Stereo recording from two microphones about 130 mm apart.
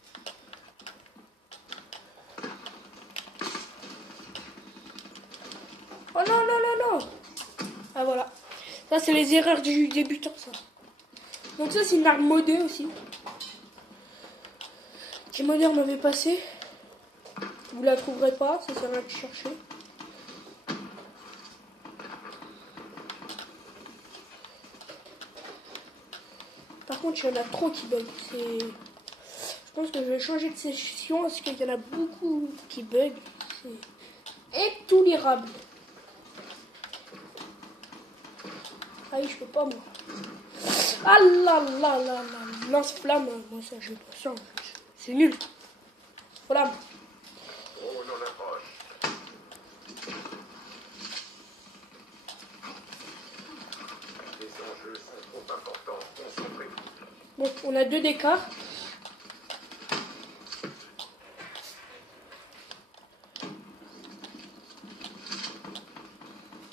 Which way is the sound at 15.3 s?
30° left (ahead or behind).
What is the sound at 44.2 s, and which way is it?
Speech, 25° right (ahead or behind).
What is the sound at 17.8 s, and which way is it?
A woman's voice, 30° left (ahead or behind).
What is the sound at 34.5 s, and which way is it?
Speech, 35° left (ahead or behind).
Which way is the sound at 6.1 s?
35° left (ahead or behind).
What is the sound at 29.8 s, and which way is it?
Speech, 35° left (ahead or behind).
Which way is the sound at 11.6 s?
30° left (ahead or behind).